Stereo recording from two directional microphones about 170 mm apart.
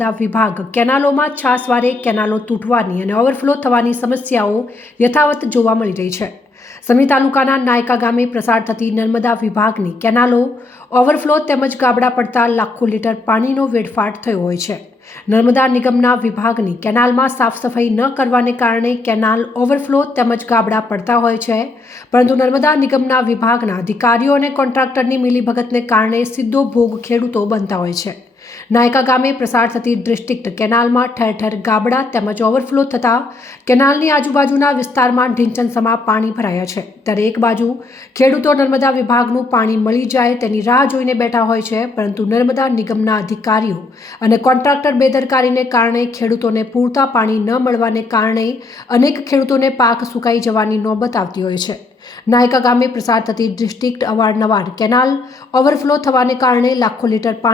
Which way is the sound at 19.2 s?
15° left (ahead or behind).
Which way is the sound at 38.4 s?
15° left (ahead or behind).